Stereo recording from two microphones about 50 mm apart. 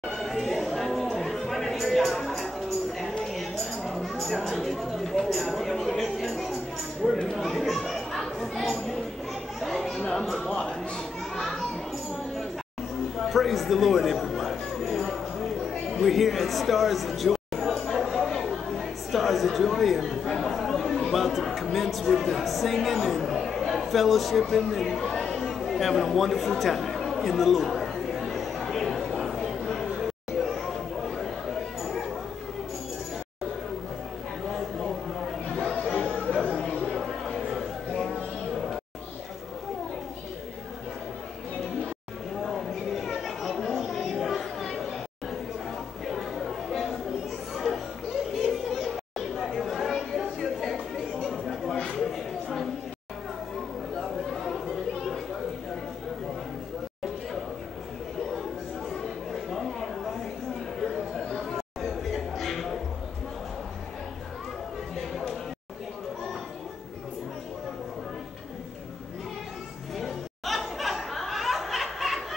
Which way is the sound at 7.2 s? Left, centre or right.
Centre.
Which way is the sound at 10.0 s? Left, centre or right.
Centre.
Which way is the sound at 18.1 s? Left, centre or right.
Centre.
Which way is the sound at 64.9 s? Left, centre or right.
Centre.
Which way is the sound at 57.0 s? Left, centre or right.
Centre.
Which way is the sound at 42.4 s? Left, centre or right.
Centre.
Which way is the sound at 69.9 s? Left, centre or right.
Centre.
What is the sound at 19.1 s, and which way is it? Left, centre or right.
Speech, centre.